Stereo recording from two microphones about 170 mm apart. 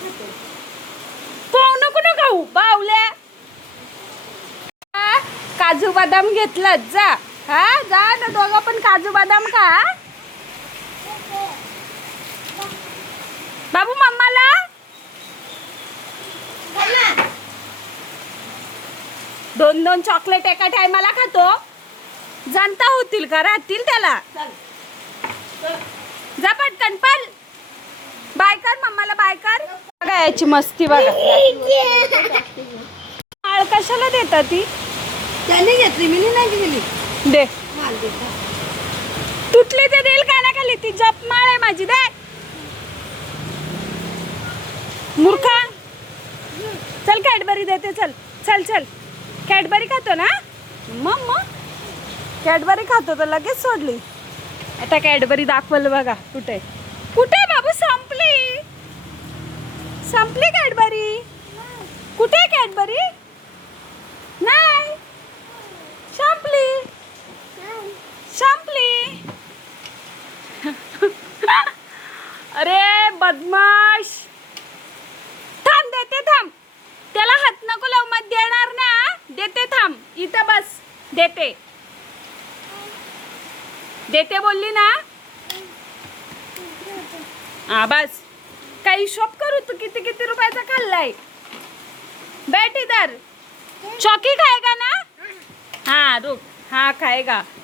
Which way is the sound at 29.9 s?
Centre (ahead or behind).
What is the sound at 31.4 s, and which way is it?
A child's voice, 30° right (ahead or behind).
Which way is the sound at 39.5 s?
15° right (ahead or behind).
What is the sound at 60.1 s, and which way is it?
Speech, 5° left (ahead or behind).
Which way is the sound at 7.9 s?
15° right (ahead or behind).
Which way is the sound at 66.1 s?
5° left (ahead or behind).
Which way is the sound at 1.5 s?
15° right (ahead or behind).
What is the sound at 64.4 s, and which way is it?
Cat, 15° left (ahead or behind).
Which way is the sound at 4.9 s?
5° left (ahead or behind).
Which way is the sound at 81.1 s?
Centre (ahead or behind).